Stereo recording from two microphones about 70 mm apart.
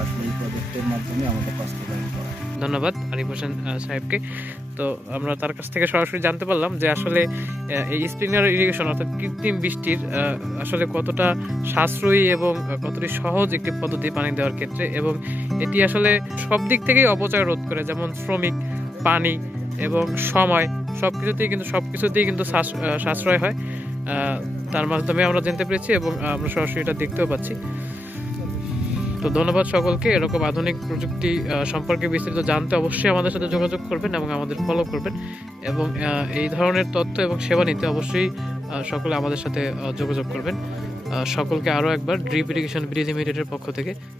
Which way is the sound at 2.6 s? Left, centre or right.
Centre.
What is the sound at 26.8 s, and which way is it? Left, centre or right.
Speech, right.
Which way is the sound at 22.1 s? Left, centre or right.
Right.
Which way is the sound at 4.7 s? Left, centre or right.
Right.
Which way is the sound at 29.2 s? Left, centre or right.
Centre.